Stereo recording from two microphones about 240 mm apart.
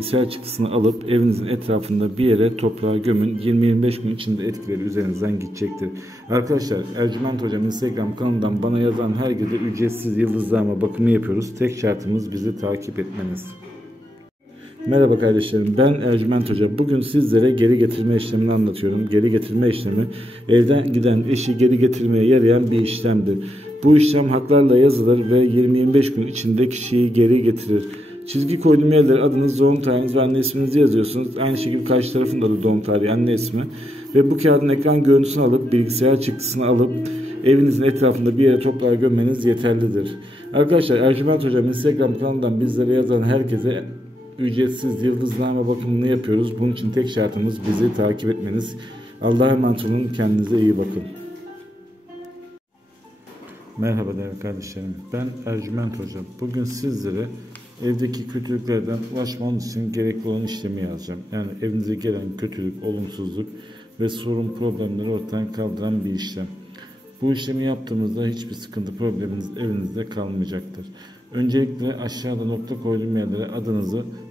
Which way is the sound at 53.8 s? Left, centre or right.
Centre.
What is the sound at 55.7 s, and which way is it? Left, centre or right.
A man's voice, centre.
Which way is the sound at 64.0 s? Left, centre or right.
Centre.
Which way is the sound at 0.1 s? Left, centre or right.
Right.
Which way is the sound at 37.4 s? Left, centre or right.
Right.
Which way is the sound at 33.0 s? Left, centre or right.
Right.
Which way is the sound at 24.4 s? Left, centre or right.
Right.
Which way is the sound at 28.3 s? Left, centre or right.
Right.